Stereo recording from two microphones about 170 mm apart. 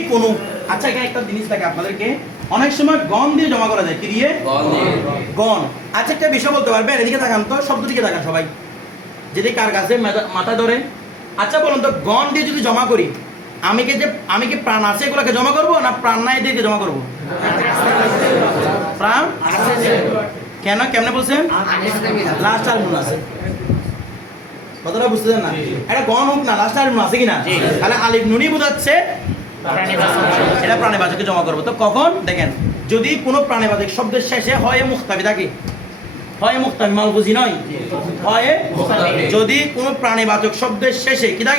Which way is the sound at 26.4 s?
15° right (ahead or behind).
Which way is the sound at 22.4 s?
15° right (ahead or behind).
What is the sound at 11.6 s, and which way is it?
A woman's voice, 10° right (ahead or behind).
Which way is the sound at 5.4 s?
15° right (ahead or behind).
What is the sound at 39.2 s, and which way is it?
A man's voice, centre (ahead or behind).